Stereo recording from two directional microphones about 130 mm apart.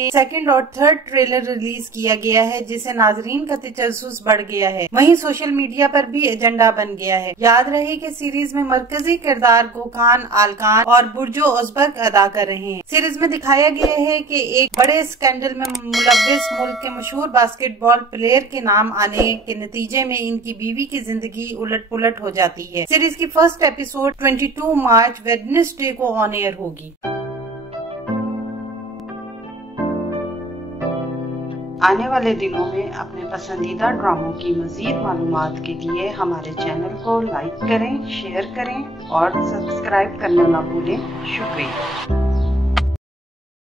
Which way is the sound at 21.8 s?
20° right (ahead or behind).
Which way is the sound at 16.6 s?
20° right (ahead or behind).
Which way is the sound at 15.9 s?
Centre (ahead or behind).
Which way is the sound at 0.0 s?
20° right (ahead or behind).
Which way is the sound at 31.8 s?
Centre (ahead or behind).